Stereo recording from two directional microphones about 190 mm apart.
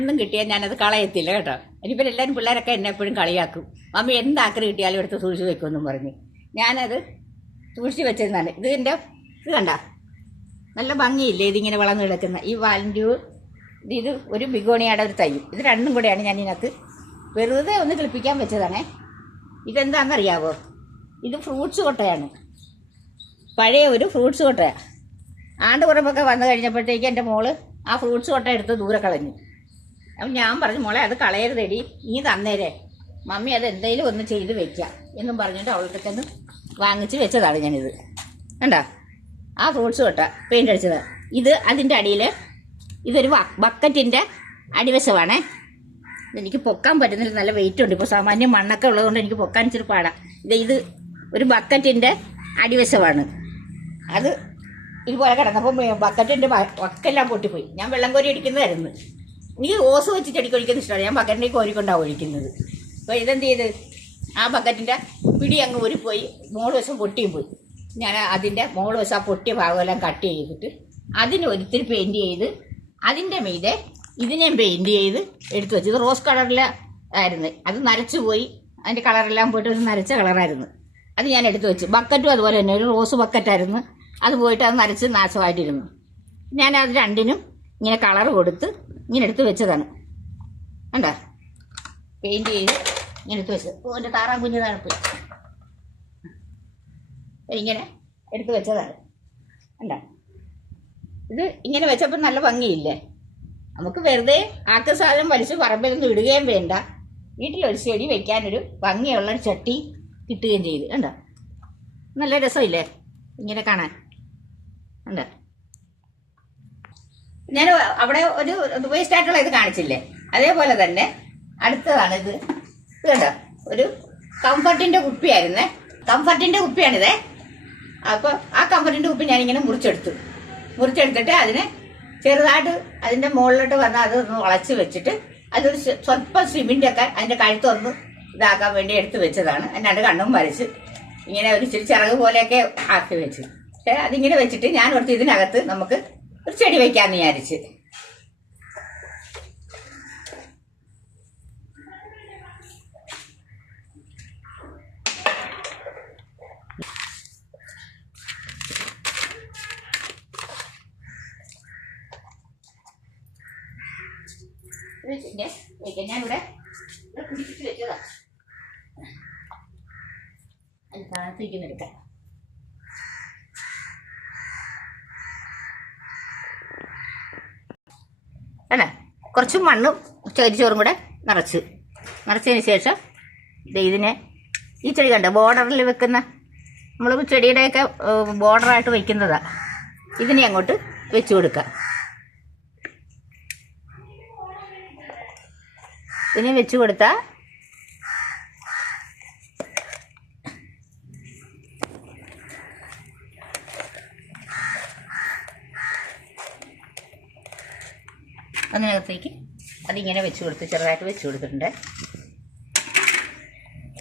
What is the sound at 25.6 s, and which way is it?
A woman's voice, 15° left (ahead or behind).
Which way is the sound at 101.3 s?
35° right (ahead or behind).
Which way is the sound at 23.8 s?
30° left (ahead or behind).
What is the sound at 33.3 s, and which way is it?
A woman's voice, 10° right (ahead or behind).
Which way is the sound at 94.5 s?
40° right (ahead or behind).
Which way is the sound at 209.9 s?
30° right (ahead or behind).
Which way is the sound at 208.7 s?
45° right (ahead or behind).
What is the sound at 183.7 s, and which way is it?
A woman's voice, 10° right (ahead or behind).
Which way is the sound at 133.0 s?
Centre (ahead or behind).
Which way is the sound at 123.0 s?
30° right (ahead or behind).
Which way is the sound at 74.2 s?
30° right (ahead or behind).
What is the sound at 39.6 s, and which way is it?
A woman's voice, 25° right (ahead or behind).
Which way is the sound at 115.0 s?
35° right (ahead or behind).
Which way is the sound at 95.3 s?
15° right (ahead or behind).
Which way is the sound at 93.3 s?
25° right (ahead or behind).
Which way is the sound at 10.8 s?
15° left (ahead or behind).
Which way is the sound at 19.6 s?
10° left (ahead or behind).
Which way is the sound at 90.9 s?
30° right (ahead or behind).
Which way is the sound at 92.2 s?
20° right (ahead or behind).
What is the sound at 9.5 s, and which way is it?
A woman's voice, 15° left (ahead or behind).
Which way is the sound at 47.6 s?
45° right (ahead or behind).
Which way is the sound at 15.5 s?
10° left (ahead or behind).